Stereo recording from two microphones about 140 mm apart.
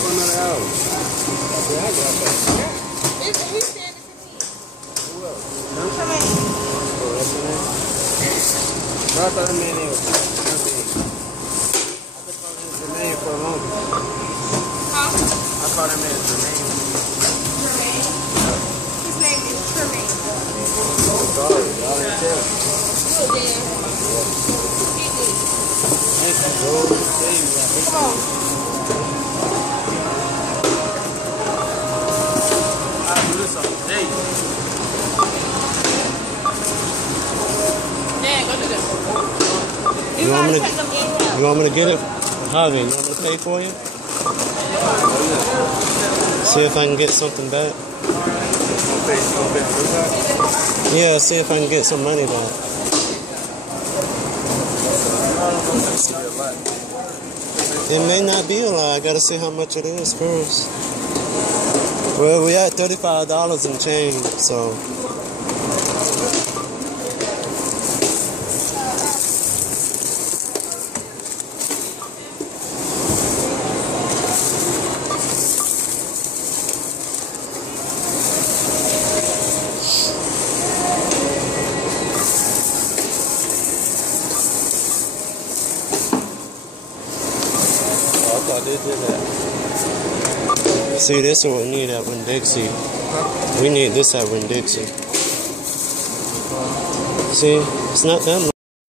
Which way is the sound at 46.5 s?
45° right (ahead or behind).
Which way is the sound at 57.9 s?
55° right (ahead or behind).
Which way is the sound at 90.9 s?
50° right (ahead or behind).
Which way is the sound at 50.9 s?
55° right (ahead or behind).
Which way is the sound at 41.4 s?
45° right (ahead or behind).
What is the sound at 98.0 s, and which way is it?
Speech, 65° right (ahead or behind).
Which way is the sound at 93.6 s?
70° right (ahead or behind).